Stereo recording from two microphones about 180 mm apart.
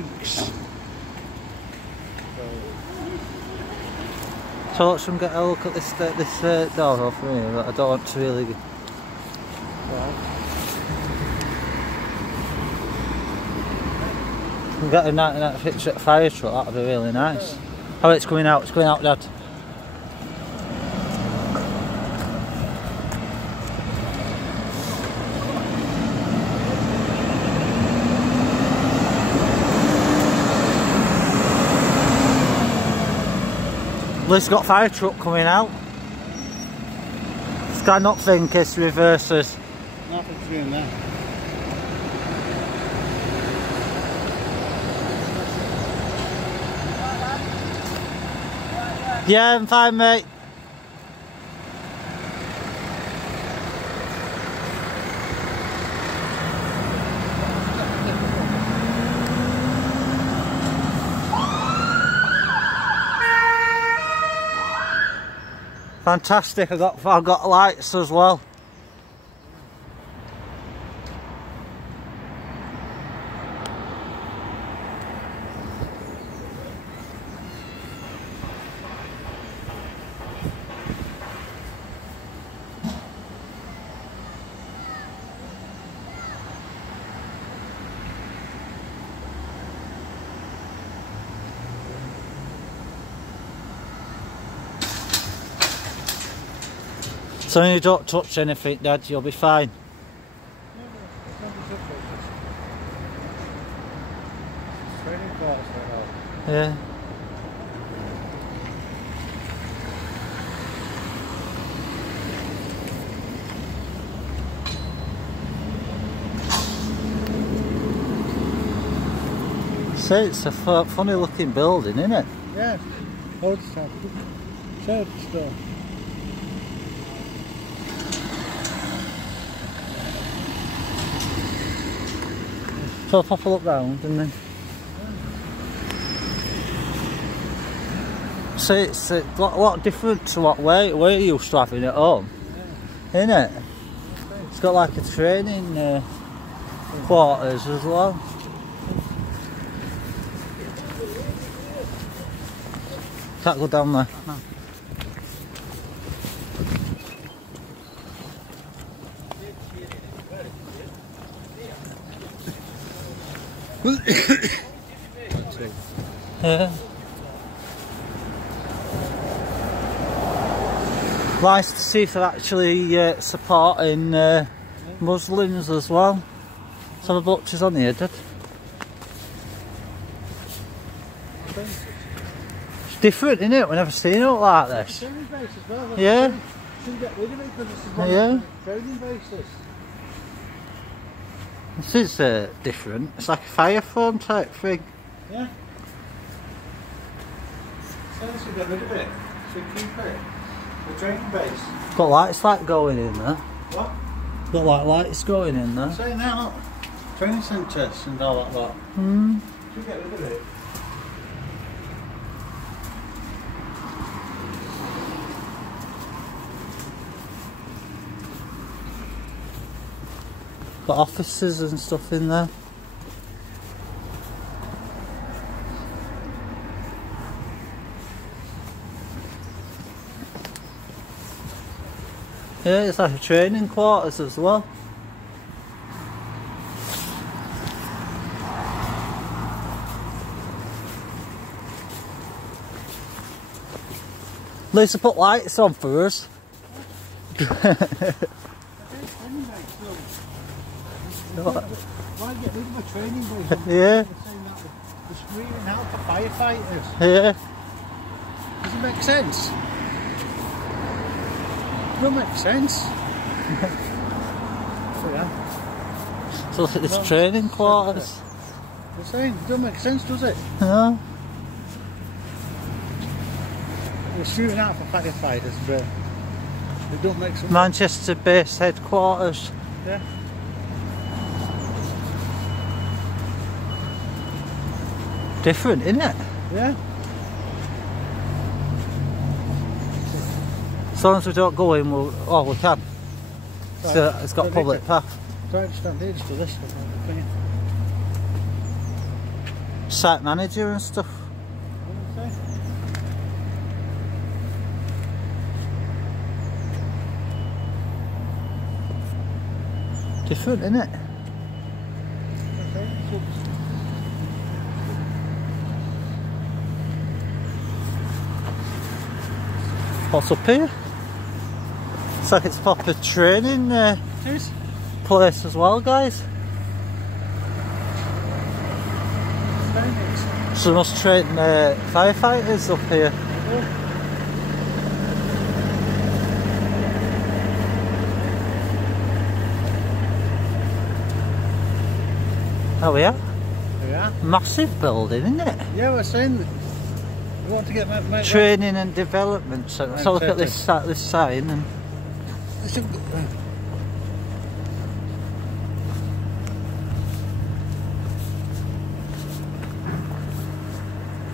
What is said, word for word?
So let's get a look at this uh, this uh, door though for me, but I don't want to really. Right. We got a nineteen ninety-six fire truck. That'd be really nice. Oh, it's coming out. It's coming out, Dad. Liz got fire truck coming out. Sky not think it's reverses. Nothing's doing that. Yeah, I'm fine, mate. Fantastic! I got I got lights as well. So when you don't touch anything, Dad, you'll be fine. Yeah. See, it's a funny looking building, isn't it? Yeah. Old stuff. Church stuff. So I'll pop a look round and then. So it's a lot, lot different to what we're, we're used to having at home, yeah. Isn't it? It's got like a training uh, quarters as well. Can't go down there. No. Yeah. Nice to see if they're actually uh, supporting uh, Muslims as well. So the butcher's on here, Dad. It's different, isn't it? We've never seen it like this. Yeah. Yeah. This is uh, different. It's like a fire foam type thing. Yeah. So let's get rid of it. So keep it. The training base. Got lights like going in there. What? Got like lights going in there. I'm saying that, look. Training centres and all that lot. Hmm. Should get rid of it. Got offices and stuff in there. Yeah, it's like a training quarters as well. Lisa put lights on for us. Why get rid of a training base? Yeah. They're screaming out for firefighters. Yeah. Does it make sense? Doesn't make sense. So yeah. So look at this training quarters. I'm saying, it doesn't make sense, does it? No. We're shooting out for firefighters, but it don't make sense. Manchester base headquarters. Yeah. Different, isn't it? Yeah. As long as we don't go in, we'll, oh, we can. Right. So it's got so public can, path. Sorry, just stand here, just do this. Site manager and stuff. What did it say? Different, isn't it? Okay. What's up here? It's like it's proper training uh, place as well, guys. So they must train uh, firefighters up here. Yeah. Oh yeah? Yeah. Massive building, isn't it? Yeah, we're saying that. We want to get my, my training and development centre. So look at this uh, this sign and.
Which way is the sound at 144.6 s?
20° left (ahead or behind).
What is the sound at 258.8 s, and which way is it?
Speech, 60° right (ahead or behind).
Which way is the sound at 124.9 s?
50° right (ahead or behind).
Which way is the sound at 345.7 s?
60° right (ahead or behind).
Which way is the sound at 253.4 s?
20° left (ahead or behind).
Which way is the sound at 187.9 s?
20° right (ahead or behind).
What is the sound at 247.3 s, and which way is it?
Speech, 20° left (ahead or behind).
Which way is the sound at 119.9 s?
20° left (ahead or behind).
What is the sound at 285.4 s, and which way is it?
Speech, centre (ahead or behind).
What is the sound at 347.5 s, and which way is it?
Speech, 60° right (ahead or behind).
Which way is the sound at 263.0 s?
45° right (ahead or behind).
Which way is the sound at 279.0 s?
Centre (ahead or behind).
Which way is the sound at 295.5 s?
60° right (ahead or behind).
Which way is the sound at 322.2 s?
15° left (ahead or behind).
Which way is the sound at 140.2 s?
15° left (ahead or behind).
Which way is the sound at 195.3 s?
40° right (ahead or behind).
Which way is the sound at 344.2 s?
10° left (ahead or behind).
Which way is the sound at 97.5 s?
25° left (ahead or behind).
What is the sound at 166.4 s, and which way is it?
Speech, 35° left (ahead or behind).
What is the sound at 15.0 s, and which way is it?
Speech, 5° left (ahead or behind).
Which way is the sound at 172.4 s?
15° left (ahead or behind).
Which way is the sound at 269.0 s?
60° right (ahead or behind).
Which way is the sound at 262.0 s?
55° right (ahead or behind).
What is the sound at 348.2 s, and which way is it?
Speech, 5° right (ahead or behind).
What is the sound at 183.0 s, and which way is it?
Speech, 10° left (ahead or behind).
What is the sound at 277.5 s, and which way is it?
Speech, 10° right (ahead or behind).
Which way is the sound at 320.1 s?
5° left (ahead or behind).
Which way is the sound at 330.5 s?
25° left (ahead or behind).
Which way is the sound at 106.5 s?
25° left (ahead or behind).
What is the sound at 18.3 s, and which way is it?
Speech, 5° right (ahead or behind).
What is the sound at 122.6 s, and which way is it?
Speech, 55° right (ahead or behind).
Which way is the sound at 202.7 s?
10° right (ahead or behind).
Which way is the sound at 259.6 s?
55° right (ahead or behind).